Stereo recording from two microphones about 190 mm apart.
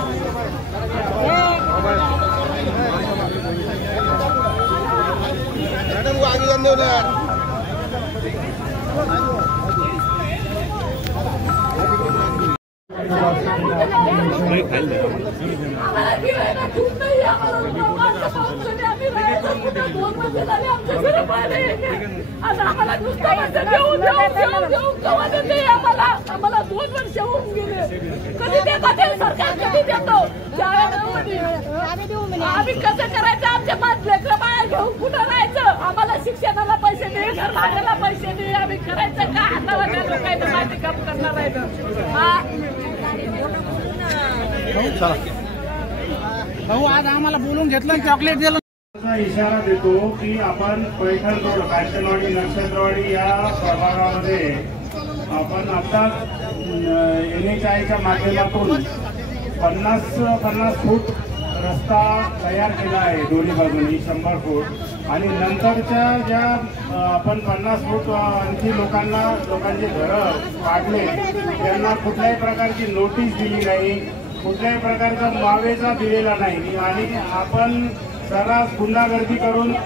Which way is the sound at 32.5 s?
5° left (ahead or behind).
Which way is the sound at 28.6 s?
10° left (ahead or behind).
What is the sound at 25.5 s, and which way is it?
Chatter, centre (ahead or behind).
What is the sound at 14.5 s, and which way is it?
Chatter, 45° right (ahead or behind).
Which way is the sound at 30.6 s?
10° left (ahead or behind).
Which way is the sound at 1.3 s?
25° left (ahead or behind).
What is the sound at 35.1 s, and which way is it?
Chatter, 10° right (ahead or behind).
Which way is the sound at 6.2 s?
35° right (ahead or behind).